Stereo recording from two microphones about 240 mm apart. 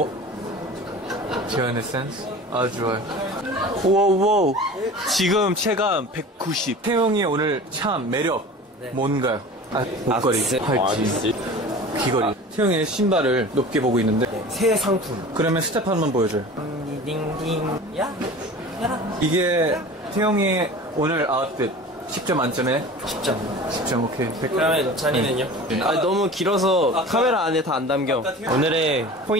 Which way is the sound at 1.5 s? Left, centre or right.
Centre.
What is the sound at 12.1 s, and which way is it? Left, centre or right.
A man's voice, right.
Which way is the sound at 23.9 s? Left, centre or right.
Centre.